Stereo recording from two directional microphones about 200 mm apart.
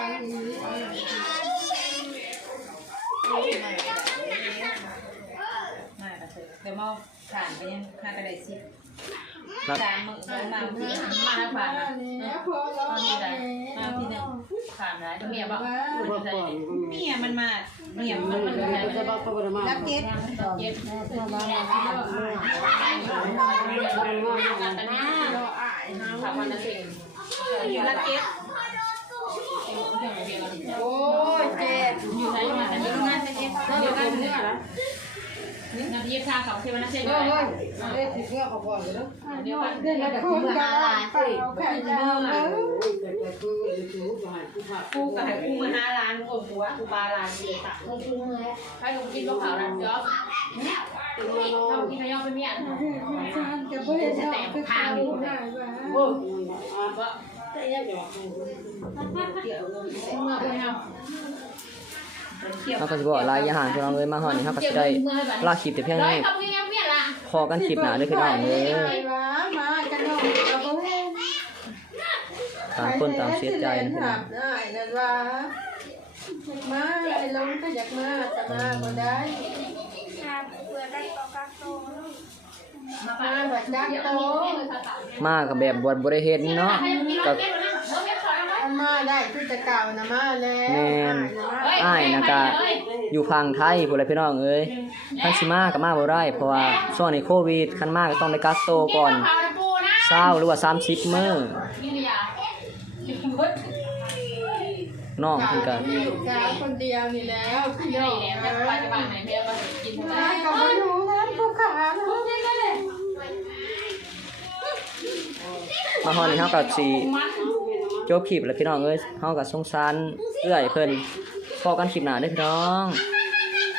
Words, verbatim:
เดี๋ยวมาผ่านไปยังผ่านไปได้สิสามมือมาที่มาผ่านนะตอนนี้ได้มาที่หนึ่งผ่านแล้วเมียบอกเมียมันมาเมียมันมันจะบอกเขาบอกมารับเก็บเก็บมามาถามวันละสิ่งรับเก็บโอ้ยเจ็บอยู่ไหนมาแต่อยู่งานแต่เจ็บอยู่งานเนื้อนะนับเย็บชาเขาใช่ไหมนะเช่นกันเด็กที่เพื่อเขาบอกเลยนะเดี๋ยวเดี๋ยวเดี๋ยวคุณจะลายสิแค่จะเดิมเลยกูกับกูมาห้าล้านคนกูว่ากูปลาล้านเดียวตักกูกูเลยให้ลุงกินลูกเขาล้านเยอะทำกินขยอไปเมียนจะเพื่อจะแต่งทางอยู่โอ้ก็แต่ยังเดี๋ยวเกี่ยวมาไปเอาเขาก็จะบอกลายอาหารที่เราเลยมาห่อนี่เขาก็จะได้ลากคลิปแต่เพียงนี้พอกันคลิปหนาด้วยคือน้องเลยต่างคนต่างเสียใจนะครับนั่นว่ามาไอ้ลงก็อยากมาแต่มาบ่ได้มาแบบดักโตมากับแบบบวชบริเฮ็ดเนาะกับมาได้คือจะเก่านะมาแล้วแม่นอ้ายนะกะอยู่พังไทยพุ่นเลยพี่น้องเอ้ยคันสิมาก็มาบ่ได้เพราะว่าช่วงนี้โควิดคันมาก็ต้องได้กักตัวก่อนเช้าหรือว่าสามสิบมื้อน้องเพิ่นก็คนเดียวนี่แล้วพี่น้องแล้วปัจจุบันไหนแม่บ่กินได้ก็บ่รู้นั้นผู้ขามาฮอดนี่เฮาก็สิจบคลิปแล้วพี่น้องเอ้ยเฮาก็สงสารเอื้อยเพิ่นพอกันคลิปหน้าเด้อพี่น้อง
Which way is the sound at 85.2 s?
10° right (ahead or behind).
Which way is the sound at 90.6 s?
15° right (ahead or behind).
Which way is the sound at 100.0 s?
10° right (ahead or behind).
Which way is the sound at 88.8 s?
20° right (ahead or behind).